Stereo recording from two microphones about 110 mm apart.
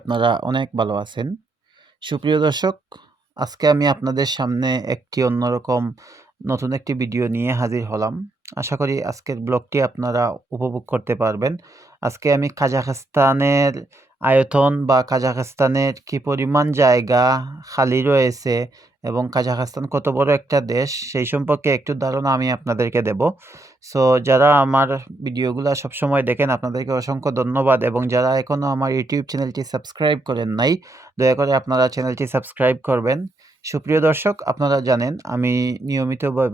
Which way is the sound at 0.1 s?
45° right (ahead or behind).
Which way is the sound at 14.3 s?
10° right (ahead or behind).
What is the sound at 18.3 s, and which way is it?
Speech, 35° right (ahead or behind).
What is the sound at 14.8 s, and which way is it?
Speech, 35° right (ahead or behind).